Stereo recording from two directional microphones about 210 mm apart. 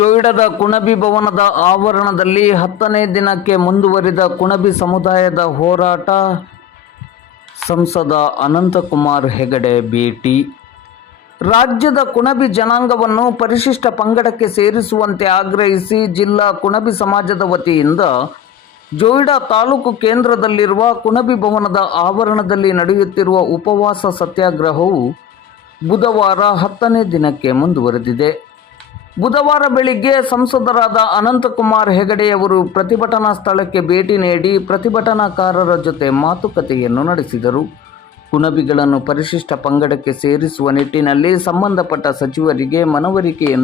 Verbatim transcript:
ಜೊಯ್ಡಾದ ಕುಣಬಿ ಭವನದ ಆವರಣದಲ್ಲಿ ಹತ್ತನೇ ದಿನಕ್ಕೆ ಮುಂದುವರಿದ ಕುಣಬಿ ಸಮುದಾಯದ ಹೋರಾಟ. ಸಂಸದ ಅನಂತಕುಮಾರ್ ಹೆಗಡೆ ಭೇಟಿ. ರಾಜ್ಯದ ಕುಣಬಿ ಜನಾಂಗವನ್ನು ಪರಿಶಿಷ್ಟ ಪಂಗಡಕ್ಕೆ ಸೇರಿಸುವಂತೆ ಆಗ್ರಹಿಸಿ ಜಿಲ್ಲಾ ಕುಣಬಿ ಸಮಾಜದ ವತಿಯಿಂದ ಜೊಯ್ಡಾ ತಾಲೂಕು ಕೇಂದ್ರದಲ್ಲಿರುವ ಕುಣಬಿ ಭವನದ ಆವರಣದಲ್ಲಿ ನಡೆಯುತ್ತಿರುವ ಉಪವಾಸ ಸತ್ಯಾಗ್ರಹವು ಬುಧವಾರ ಹತ್ತನೇ ದಿನಕ್ಕೆ ಮುಂದುವರೆದಿದೆ. ಬುಧವಾರ ಬೆಳಿಗ್ಗೆ ಸಂಸದರಾದ ಅನಂತಕುಮಾರ್ ಹೆಗಡೆಯವರು ಪ್ರತಿಭಟನಾ ಸ್ಥಳಕ್ಕೆ ಭೇಟಿ ನೀಡಿ ಪ್ರತಿಭಟನಾಕಾರರ ಜೊತೆ ಮಾತುಕತೆಯನ್ನು ನಡೆಸಿದರು. ಕುಣಬಿಗಳನ್ನು ಪರಿಶಿಷ್ಟ ಪಂಗಡಕ್ಕೆ ಸೇರಿಸುವ ನಿಟ್ಟಿನಲ್ಲಿ ಸಂಬಂಧಪಟ್ಟ ಸಚಿವರಿಗೆ ಮನವರಿಕೆಯನ್ನು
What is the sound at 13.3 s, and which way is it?
Speech, 30° left (ahead or behind).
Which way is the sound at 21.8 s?
25° left (ahead or behind).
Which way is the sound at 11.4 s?
30° left (ahead or behind).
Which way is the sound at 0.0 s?
35° left (ahead or behind).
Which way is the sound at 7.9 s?
30° left (ahead or behind).